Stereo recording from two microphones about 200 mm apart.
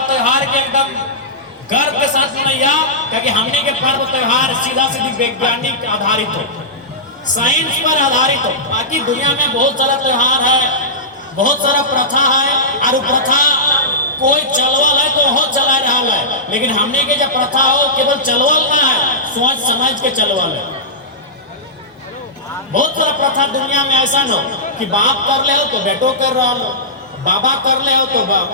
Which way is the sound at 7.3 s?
40° left (ahead or behind).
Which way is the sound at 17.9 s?
40° left (ahead or behind).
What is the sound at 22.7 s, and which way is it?
A man's voice, 40° left (ahead or behind).